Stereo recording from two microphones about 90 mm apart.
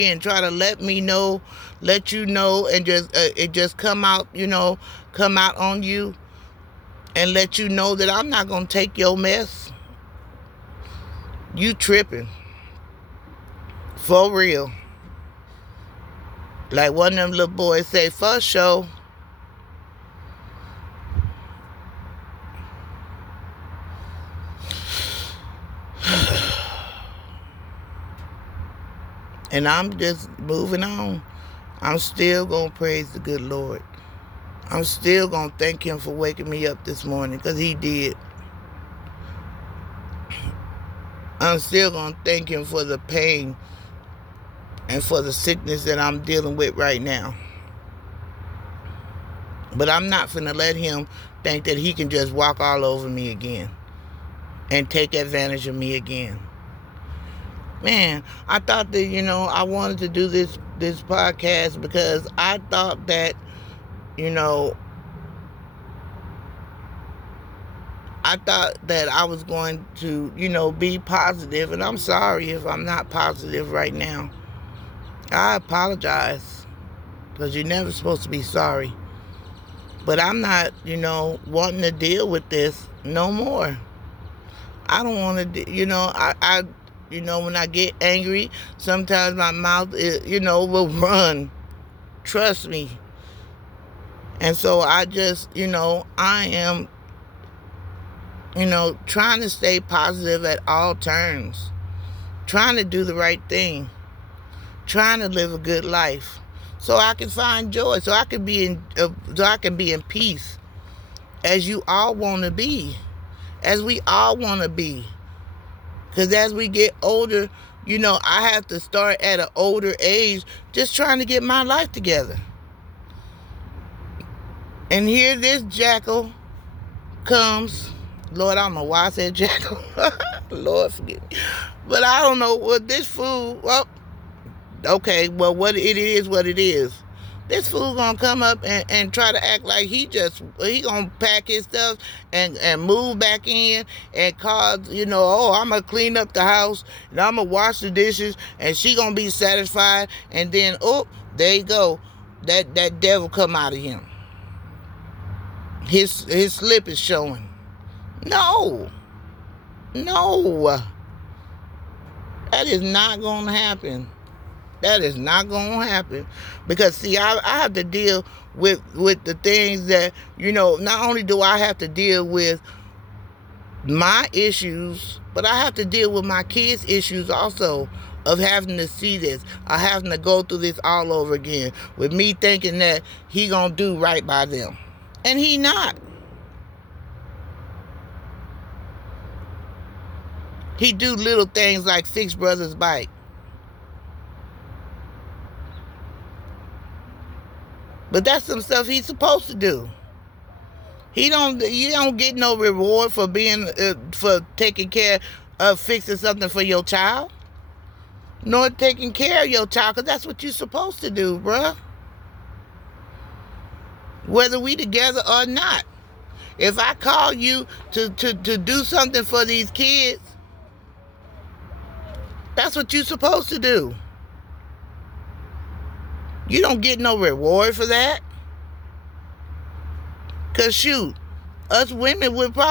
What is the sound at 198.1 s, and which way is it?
Speech, 45° right (ahead or behind).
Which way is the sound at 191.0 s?
55° right (ahead or behind).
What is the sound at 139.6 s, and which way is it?
Speech, 50° right (ahead or behind).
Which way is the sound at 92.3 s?
20° right (ahead or behind).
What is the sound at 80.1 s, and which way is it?
Speech, 35° right (ahead or behind).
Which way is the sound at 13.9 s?
35° right (ahead or behind).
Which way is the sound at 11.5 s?
50° right (ahead or behind).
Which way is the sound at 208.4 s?
45° right (ahead or behind).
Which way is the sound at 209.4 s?
40° right (ahead or behind).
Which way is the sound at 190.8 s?
40° right (ahead or behind).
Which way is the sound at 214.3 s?
40° right (ahead or behind).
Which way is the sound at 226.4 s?
35° right (ahead or behind).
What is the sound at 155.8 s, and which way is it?
Speech, 65° right (ahead or behind).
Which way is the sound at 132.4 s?
30° right (ahead or behind).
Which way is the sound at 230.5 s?
35° right (ahead or behind).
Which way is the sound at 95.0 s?
50° right (ahead or behind).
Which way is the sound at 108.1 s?
40° right (ahead or behind).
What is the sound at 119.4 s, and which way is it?
A man's voice, 70° right (ahead or behind).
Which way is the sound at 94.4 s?
30° right (ahead or behind).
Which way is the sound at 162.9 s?
50° right (ahead or behind).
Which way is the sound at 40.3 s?
50° right (ahead or behind).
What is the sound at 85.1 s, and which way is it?
Speech, 55° right (ahead or behind).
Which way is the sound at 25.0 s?
30° right (ahead or behind).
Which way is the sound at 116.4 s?
65° right (ahead or behind).